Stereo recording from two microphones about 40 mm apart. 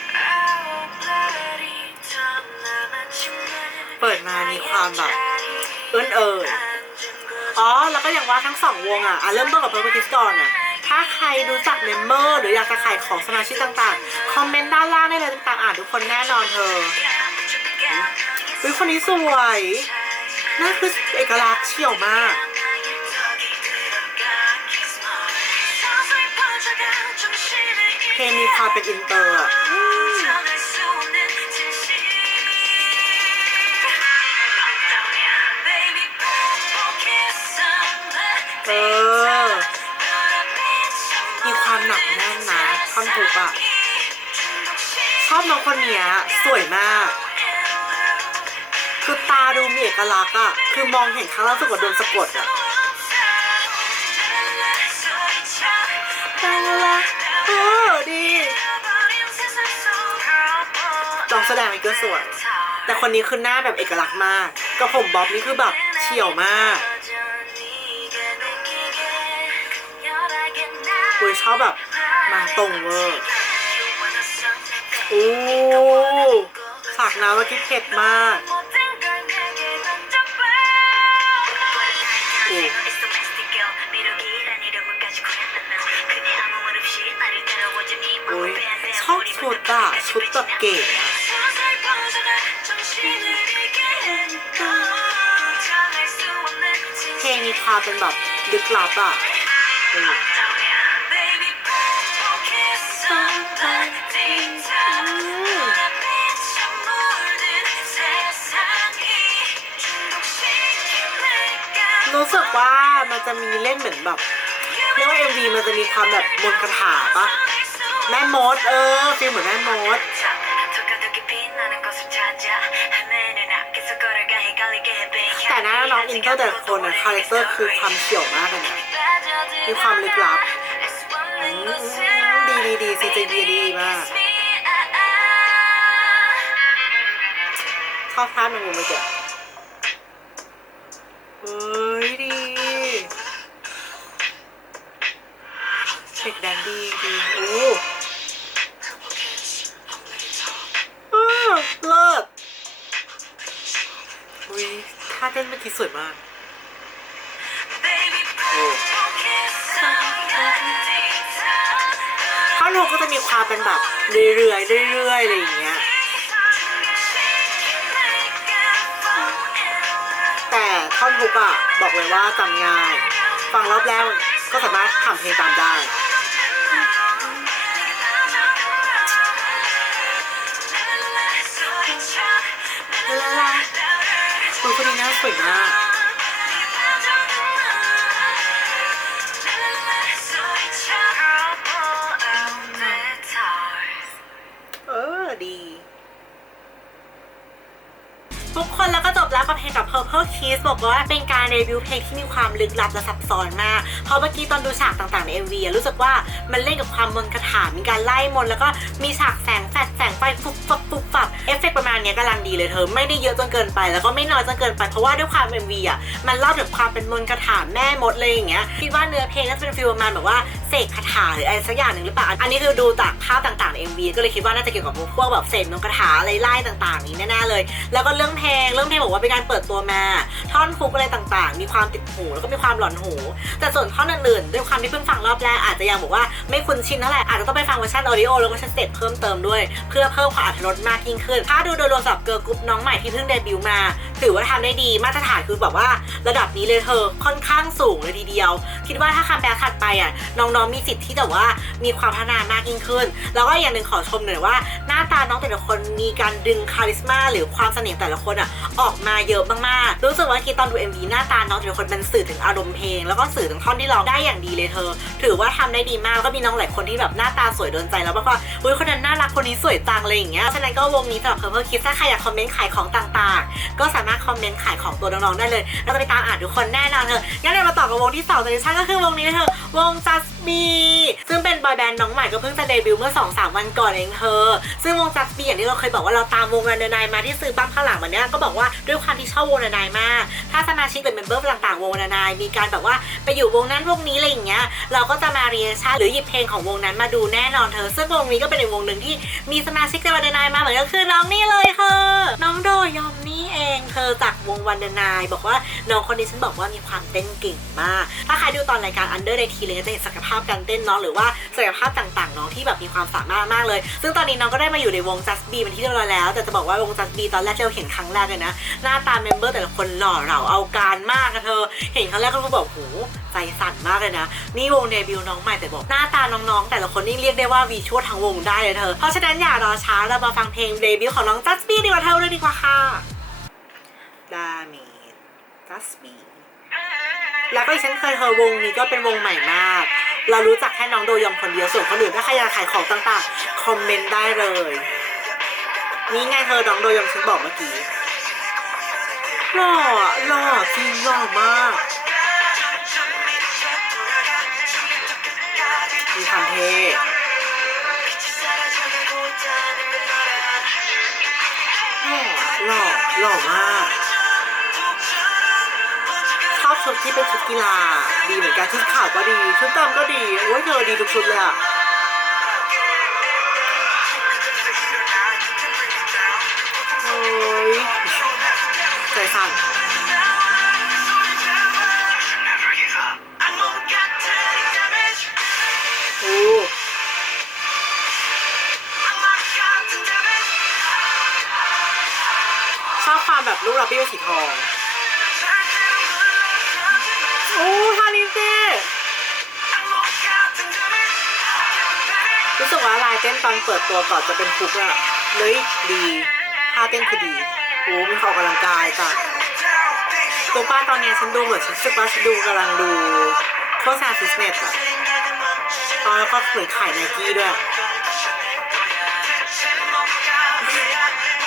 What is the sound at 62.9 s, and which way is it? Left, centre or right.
Speech, centre.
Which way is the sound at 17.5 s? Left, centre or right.
Centre.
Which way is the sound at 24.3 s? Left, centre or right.
Centre.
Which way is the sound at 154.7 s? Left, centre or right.
Centre.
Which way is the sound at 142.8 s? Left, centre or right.
Centre.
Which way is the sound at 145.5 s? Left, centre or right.
Centre.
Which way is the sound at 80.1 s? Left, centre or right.
Centre.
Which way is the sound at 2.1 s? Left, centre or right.
Centre.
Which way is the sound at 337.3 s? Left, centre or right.
Centre.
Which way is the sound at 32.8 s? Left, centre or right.
Centre.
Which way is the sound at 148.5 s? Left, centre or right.
Centre.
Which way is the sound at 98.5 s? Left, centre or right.
Centre.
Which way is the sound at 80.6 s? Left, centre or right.
Centre.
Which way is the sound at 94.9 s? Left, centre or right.
Centre.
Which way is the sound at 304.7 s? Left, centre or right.
Centre.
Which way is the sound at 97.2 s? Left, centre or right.
Centre.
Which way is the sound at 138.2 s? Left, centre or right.
Centre.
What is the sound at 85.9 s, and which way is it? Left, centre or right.
Music, centre.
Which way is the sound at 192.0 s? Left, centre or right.
Centre.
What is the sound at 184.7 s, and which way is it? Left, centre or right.
Speech, centre.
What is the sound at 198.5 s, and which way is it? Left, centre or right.
Speech, centre.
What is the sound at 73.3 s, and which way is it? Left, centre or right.
Music, centre.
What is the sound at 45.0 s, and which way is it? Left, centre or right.
Speech, centre.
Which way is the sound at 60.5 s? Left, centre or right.
Centre.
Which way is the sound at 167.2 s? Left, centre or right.
Centre.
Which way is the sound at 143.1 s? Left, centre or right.
Centre.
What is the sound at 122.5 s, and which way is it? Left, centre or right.
Music, centre.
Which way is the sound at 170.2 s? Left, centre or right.
Centre.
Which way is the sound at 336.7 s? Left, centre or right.
Centre.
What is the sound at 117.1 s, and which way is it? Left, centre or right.
Music, centre.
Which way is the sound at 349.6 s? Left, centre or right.
Centre.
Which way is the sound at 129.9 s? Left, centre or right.
Centre.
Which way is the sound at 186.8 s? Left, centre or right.
Centre.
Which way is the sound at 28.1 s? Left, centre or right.
Centre.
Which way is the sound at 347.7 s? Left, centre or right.
Centre.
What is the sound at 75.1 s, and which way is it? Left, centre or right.
Speech, centre.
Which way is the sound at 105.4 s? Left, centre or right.
Centre.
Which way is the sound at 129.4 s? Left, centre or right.
Centre.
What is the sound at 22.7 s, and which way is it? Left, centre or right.
Music, centre.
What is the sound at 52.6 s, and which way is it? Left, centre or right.
Music, centre.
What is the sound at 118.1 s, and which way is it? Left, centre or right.
Speech, centre.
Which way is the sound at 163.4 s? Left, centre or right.
Centre.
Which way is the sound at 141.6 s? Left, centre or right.
Centre.